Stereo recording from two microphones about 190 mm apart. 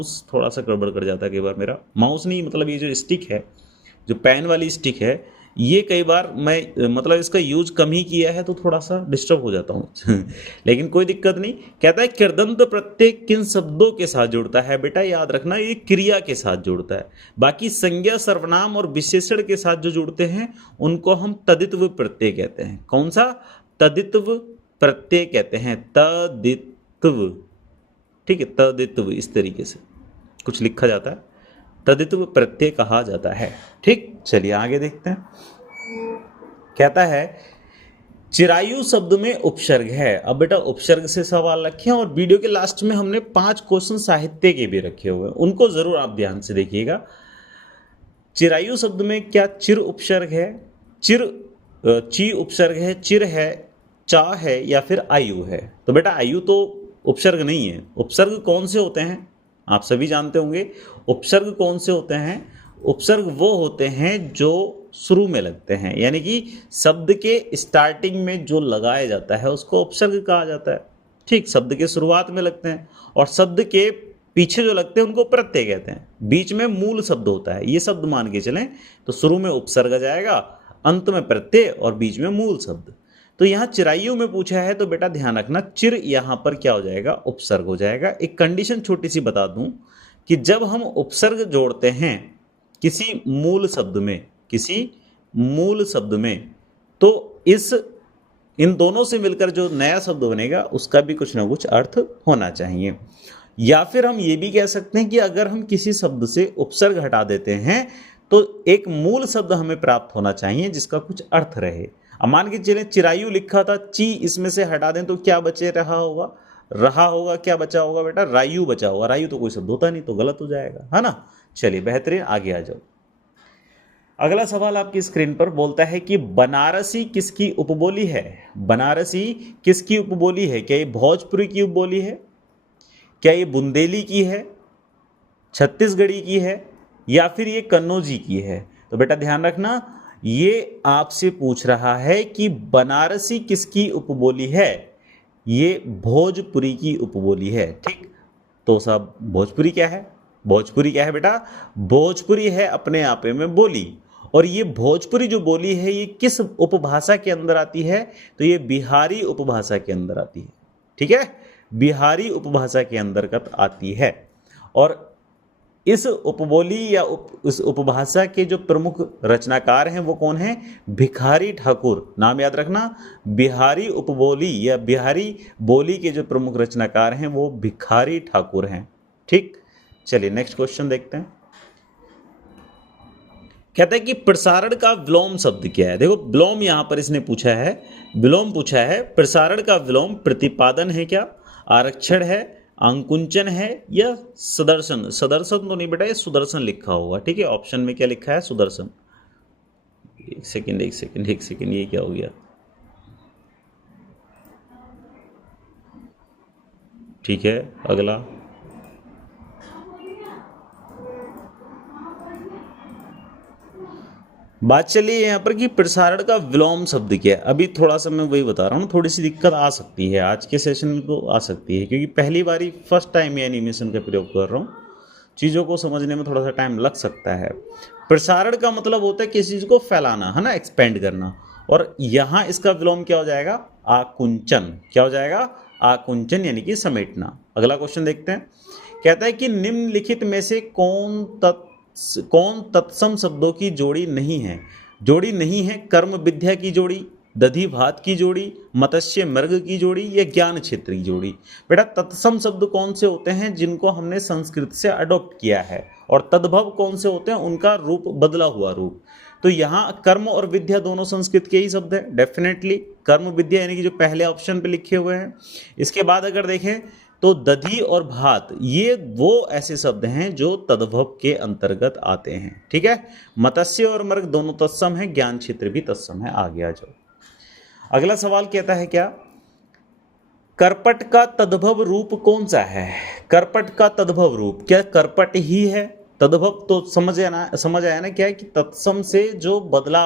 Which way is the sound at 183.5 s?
55° right (ahead or behind).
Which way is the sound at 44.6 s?
50° right (ahead or behind).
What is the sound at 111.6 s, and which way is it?
Speech, 60° right (ahead or behind).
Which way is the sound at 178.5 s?
60° right (ahead or behind).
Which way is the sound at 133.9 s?
60° right (ahead or behind).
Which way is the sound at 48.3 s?
55° right (ahead or behind).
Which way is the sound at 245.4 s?
60° right (ahead or behind).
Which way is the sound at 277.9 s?
55° right (ahead or behind).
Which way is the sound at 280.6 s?
60° right (ahead or behind).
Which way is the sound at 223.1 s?
55° right (ahead or behind).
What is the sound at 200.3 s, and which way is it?
Speech, 55° right (ahead or behind).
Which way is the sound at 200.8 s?
50° right (ahead or behind).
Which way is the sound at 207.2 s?
55° right (ahead or behind).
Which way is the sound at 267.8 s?
60° right (ahead or behind).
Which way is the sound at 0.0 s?
55° right (ahead or behind).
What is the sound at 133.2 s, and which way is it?
Speech, 60° right (ahead or behind).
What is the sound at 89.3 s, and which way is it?
A man's voice, 55° right (ahead or behind).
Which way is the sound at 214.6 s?
60° right (ahead or behind).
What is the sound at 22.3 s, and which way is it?
A man's voice, 55° right (ahead or behind).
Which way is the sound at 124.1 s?
45° right (ahead or behind).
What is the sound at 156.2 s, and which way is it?
Speech, 60° right (ahead or behind).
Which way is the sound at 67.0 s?
55° right (ahead or behind).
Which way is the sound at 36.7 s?
60° right (ahead or behind).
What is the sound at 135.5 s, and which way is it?
Speech, 60° right (ahead or behind).